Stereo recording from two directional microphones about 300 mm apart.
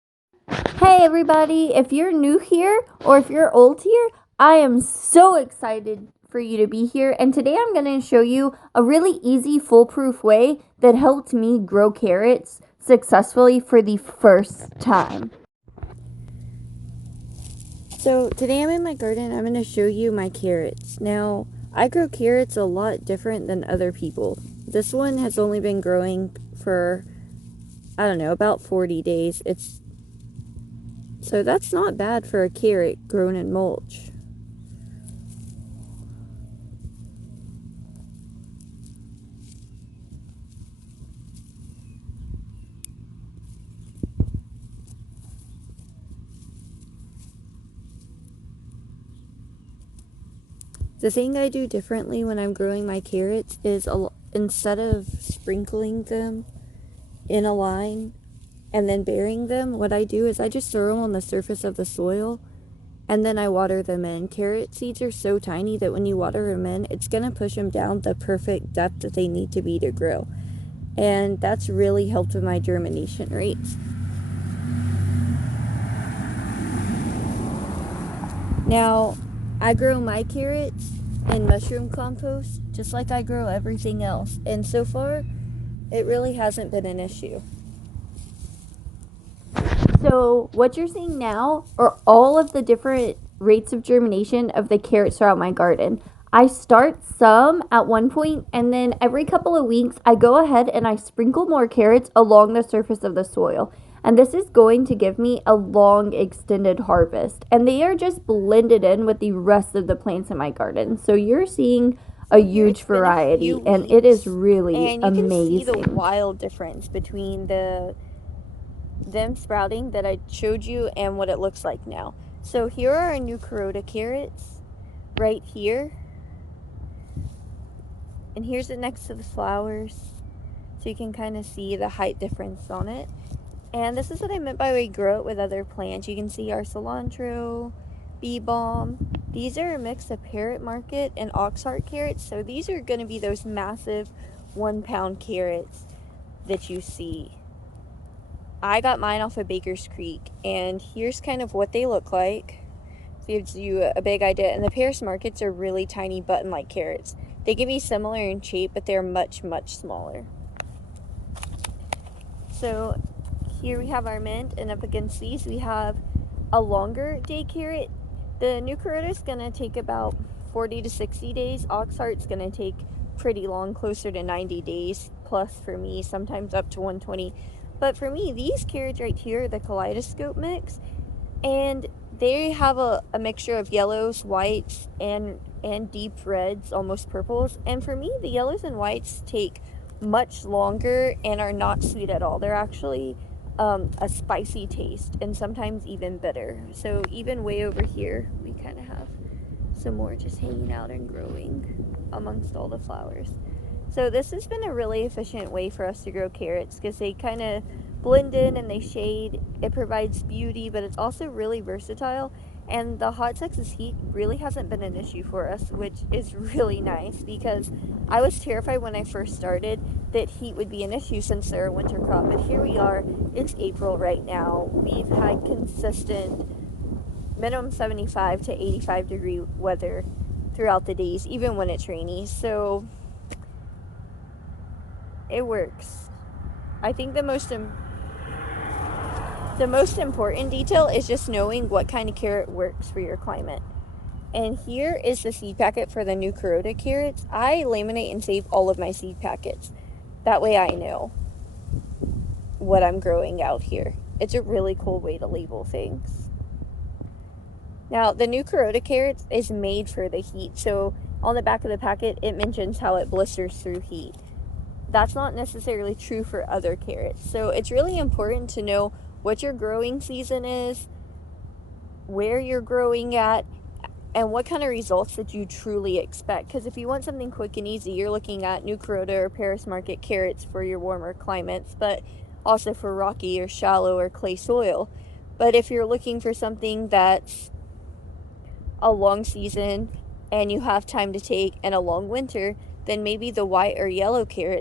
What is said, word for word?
Hey everybody, if you're new here or if you're old here, I am so excited for you to be here, and today I'm going to show you a really easy foolproof way that helped me grow carrots successfully for the first time. So today I'm in my garden. I'm going to show you my carrots. Now, I grow carrots a lot different than other people. This one has only been growing for, I don't know, about forty days. It's So that's not bad for a carrot grown in mulch. The thing I do differently when I'm growing my carrots is a, instead of sprinkling them in a line and then burying them, what I do is I just throw them on the surface of the soil and then I water them in. Carrot seeds are so tiny that when you water them in, it's going to push them down the perfect depth that they need to be to grow. And that's really helped with my germination rates. Now, I grow my carrots in mushroom compost just like I grow everything else. And so far, it really hasn't been an issue. So what you're seeing now are all of the different rates of germination of the carrots throughout my garden. I start some at one point, and then every couple of weeks I go ahead and I sprinkle more carrots along the surface of the soil. And this is going to give me a long extended harvest. And they are just blended in with the rest of the plants in my garden. So you're seeing a huge variety, and it is really amazing. And you can see the wild difference between the them sprouting that I showed you and what it looks like now. So here are our new Carota carrots right here, and here's it next to the flowers, so you can kind of see the height difference on it. And this is what I meant by we grow it with other plants. You can see our cilantro, bee balm. These are a mix of Parrot Market and Oxheart carrots, so these are going to be those massive one pound carrots that you see. I got mine off of Baker's Creek, and here's kind of what they look like. So it gives you a big idea. And the Paris Markets are really tiny button-like carrots. They can be similar in shape, but they're much, much smaller. So here we have our mint, and up against these we have a longer day carrot. The new Carota is going to take about forty to sixty days. Oxheart's going to take pretty long, closer to ninety days plus for me, sometimes up to one hundred twenty. But for me, these carrots right here are the Kaleidoscope mix, and they have a, a mixture of yellows, whites, and, and deep reds, almost purples. And for me, the yellows and whites take much longer and are not sweet at all. They're actually um, a spicy taste, and sometimes even bitter. So even way over here, we kind of have some more just hanging out and growing amongst all the flowers. So this has been a really efficient way for us to grow carrots because they kind of blend in and they shade. It provides beauty, but it's also really versatile. And the hot Texas heat really hasn't been an issue for us, which is really nice because I was terrified when I first started that heat would be an issue since they're a winter crop. But here we are. It's April right now. We've had consistent minimum seventy-five to eighty-five degree weather throughout the days, even when it's rainy. So it works. I think the most im- the most important detail is just knowing what kind of carrot works for your climate. And here is the seed packet for the new Carota carrots. I laminate and save all of my seed packets. That way I know what I'm growing out here. It's a really cool way to label things. Now, the new Carota carrots is made for the heat. So on the back of the packet, it mentions how it blisters through heat. That's not necessarily true for other carrots. So it's really important to know what your growing season is, where you're growing at, and what kind of results that you truly expect. Because if you want something quick and easy, you're looking at new Carota or Paris Market carrots for your warmer climates, but also for rocky or shallow or clay soil. But if you're looking for something that's a long season and you have time to take and a long winter, then maybe the white or yellow carrot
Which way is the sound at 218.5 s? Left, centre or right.
Centre.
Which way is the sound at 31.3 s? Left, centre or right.
Centre.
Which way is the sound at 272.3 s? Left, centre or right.
Centre.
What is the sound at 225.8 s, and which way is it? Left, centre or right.
Speech, centre.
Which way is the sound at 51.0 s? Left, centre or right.
Centre.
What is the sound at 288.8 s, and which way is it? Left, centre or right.
Speech, centre.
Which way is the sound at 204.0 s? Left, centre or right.
Centre.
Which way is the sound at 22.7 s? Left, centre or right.
Centre.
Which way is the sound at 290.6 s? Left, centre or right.
Centre.